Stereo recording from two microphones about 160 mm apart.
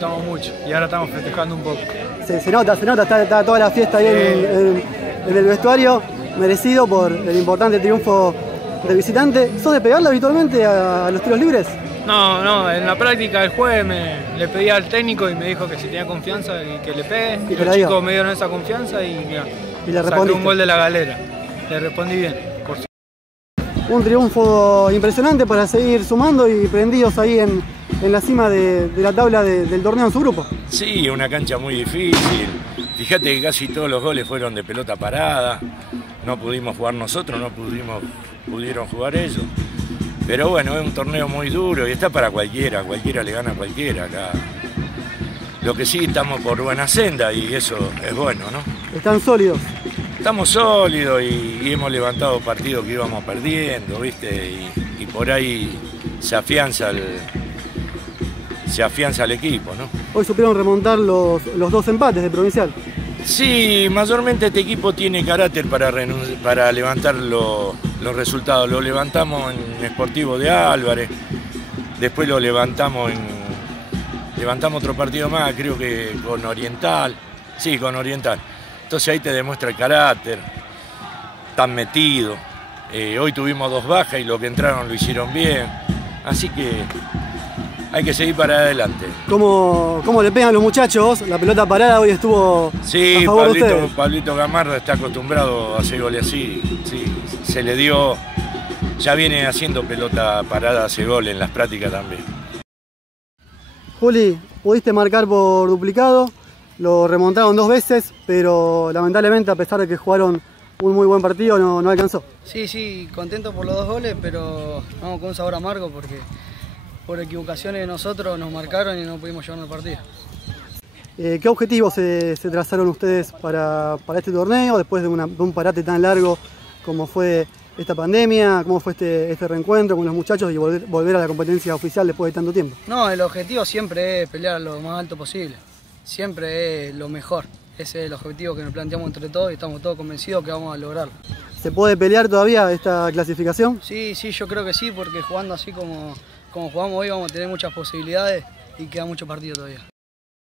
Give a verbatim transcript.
Estamos mucho y ahora estamos festejando un poco. Se, se nota, se nota, está, está toda la fiesta ahí sí. en, en, en el vestuario, merecido por el importante triunfo del visitante. ¿Sos de pegarle habitualmente a, a los tiros libres? No, no, en la práctica del jueves me, le pedí al técnico y me dijo que si tenía confianza y que le pegue. Y los chicos me dieron esa confianza y mira, y le saqué un gol de la galera. Le respondí bien. Por su... Un triunfo impresionante para seguir sumando y prendidos ahí en, en la cima de, de la tabla de, del torneo en su grupo. Sí, una cancha muy difícil. Fíjate que casi todos los goles fueron de pelota parada. No pudimos jugar nosotros, no pudimos, pudieron jugar ellos. Pero bueno, es un torneo muy duro y está para cualquiera, cualquiera le gana a cualquiera acá. Lo que sí, estamos por buena senda y eso es bueno, ¿no? ¿Están sólidos? Estamos sólidos y, y hemos levantado partidos que íbamos perdiendo, ¿viste? Y, y por ahí se afianza el, se afianza el equipo, ¿no? Hoy supieron remontar los, los dos empates de Provincial. Sí, mayormente este equipo tiene carácter para, para levantar lo, los resultados. Lo levantamos en Sportivo de Álvarez, después lo levantamos en... Levantamos otro partido más, creo que con Oriental. Sí, con Oriental. Entonces ahí te demuestra el carácter, tan metido. Eh, hoy tuvimos dos bajas y los que entraron lo hicieron bien. Así que hay que seguir para adelante. ¿Cómo, cómo le pegan los muchachos? La pelota parada hoy estuvo sí, a favor Pablito, de ustedes. Pablito Gamarra está acostumbrado a hacer goles así. Sí, se le dio, ya viene haciendo pelota parada, hace gol en las prácticas también. Juli, pudiste marcar por duplicado, lo remontaron dos veces, pero lamentablemente a pesar de que jugaron un muy buen partido no, no alcanzó. Sí, sí, contento por los dos goles, pero vamos con un sabor amargo porque por equivocaciones de nosotros nos marcaron y no pudimos llevarnos el partido. Eh, ¿Qué objetivos se, se trazaron ustedes para, para este torneo después de, una, de un parate tan largo como fue esta pandemia? ¿Cómo fue este, este reencuentro con los muchachos y volver, volver a la competencia oficial después de tanto tiempo? No, el objetivo siempre es pelear lo más alto posible, siempre es lo mejor. Ese es el objetivo que nos planteamos entre todos y estamos todos convencidos que vamos a lograrlo. ¿Se puede pelear todavía esta clasificación? Sí, sí, yo creo que sí, porque jugando así como, como jugamos hoy vamos a tener muchas posibilidades y queda mucho partido todavía.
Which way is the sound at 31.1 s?
15° right (ahead or behind).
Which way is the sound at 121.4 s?
20° left (ahead or behind).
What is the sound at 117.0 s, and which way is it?
Speech, 10° right (ahead or behind).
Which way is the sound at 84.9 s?
5° left (ahead or behind).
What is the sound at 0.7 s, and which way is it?
Speech, 5° right (ahead or behind).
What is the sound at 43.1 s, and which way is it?
Speech, 5° right (ahead or behind).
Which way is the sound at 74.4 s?
Centre (ahead or behind).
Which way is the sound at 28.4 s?
Centre (ahead or behind).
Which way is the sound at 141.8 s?
20° left (ahead or behind).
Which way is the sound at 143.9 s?
Centre (ahead or behind).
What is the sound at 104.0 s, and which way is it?
Speech, 20° left (ahead or behind).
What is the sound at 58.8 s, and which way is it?
Speech, 10° right (ahead or behind).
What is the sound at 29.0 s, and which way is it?
Speech, 20° left (ahead or behind).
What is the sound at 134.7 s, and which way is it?
Speech, centre (ahead or behind).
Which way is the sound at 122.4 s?
20° left (ahead or behind).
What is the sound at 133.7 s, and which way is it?
Speech, 15° right (ahead or behind).